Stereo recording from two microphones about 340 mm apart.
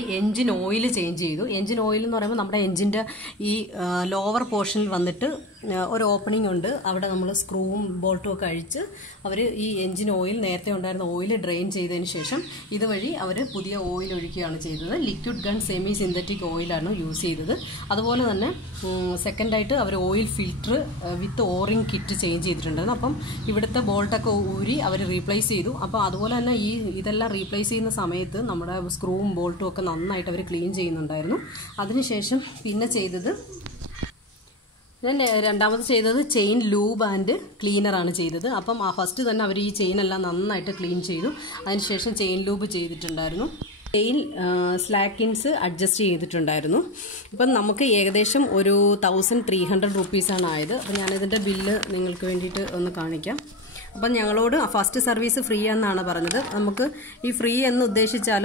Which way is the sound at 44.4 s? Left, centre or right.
Centre.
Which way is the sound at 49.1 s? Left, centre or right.
Left.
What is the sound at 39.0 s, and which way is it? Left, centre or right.
A woman's voice, centre.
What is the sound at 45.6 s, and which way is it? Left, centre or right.
A woman's voice, centre.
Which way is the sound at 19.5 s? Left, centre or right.
Centre.